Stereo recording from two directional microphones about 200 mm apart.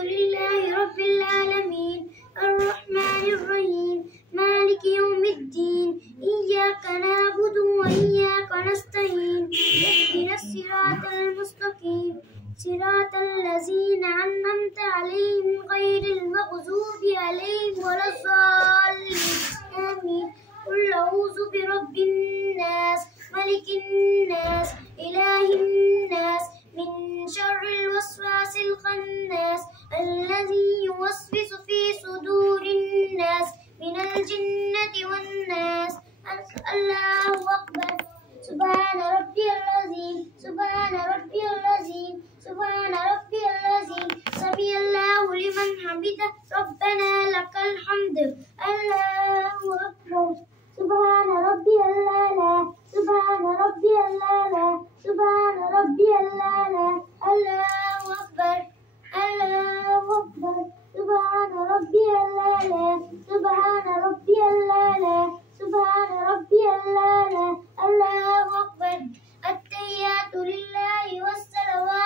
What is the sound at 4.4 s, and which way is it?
Child singing, 15° left (ahead or behind).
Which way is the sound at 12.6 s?
15° left (ahead or behind).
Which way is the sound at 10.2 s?
15° left (ahead or behind).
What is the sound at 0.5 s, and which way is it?
Child singing, 15° left (ahead or behind).